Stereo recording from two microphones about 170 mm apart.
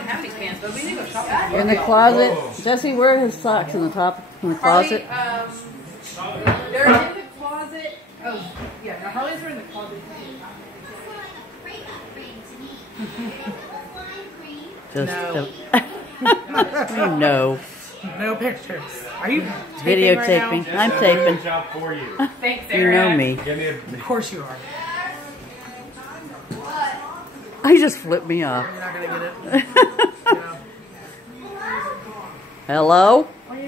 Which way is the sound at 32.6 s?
5° left (ahead or behind).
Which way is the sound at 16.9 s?
10° left (ahead or behind).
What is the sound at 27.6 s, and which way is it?
A woman's voice, 15° left (ahead or behind).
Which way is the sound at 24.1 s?
10° right (ahead or behind).